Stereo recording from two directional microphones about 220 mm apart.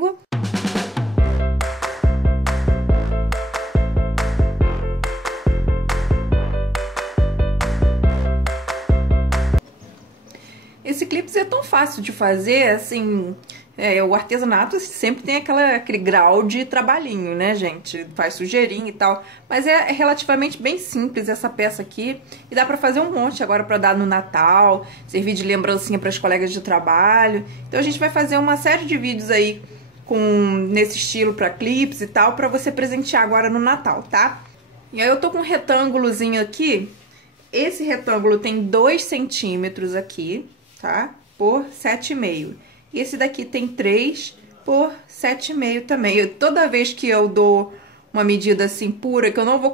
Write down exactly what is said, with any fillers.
Esse clipe é tão fácil de fazer, assim, é, o artesanato sempre tem aquela, aquele grau de trabalhinho, né, gente? Faz sujeirinha e tal, mas é relativamente bem simples essa peça aqui. E dá pra fazer um monte agora pra dar no Natal, servir de lembrancinha pras colegas de trabalho. Então a gente vai fazer uma série de vídeos aí com, nesse estilo pra clipes e tal, pra você presentear agora no Natal, tá? E aí eu tô com um retângulozinho aqui. Esse retângulo tem dois centímetros aqui, tá? Por sete e meio. E esse daqui tem três por sete e meio também. Eu, toda vez que eu dou uma medida assim pura, que eu não vou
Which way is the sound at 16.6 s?
45° right (ahead or behind).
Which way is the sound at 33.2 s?
45° right (ahead or behind).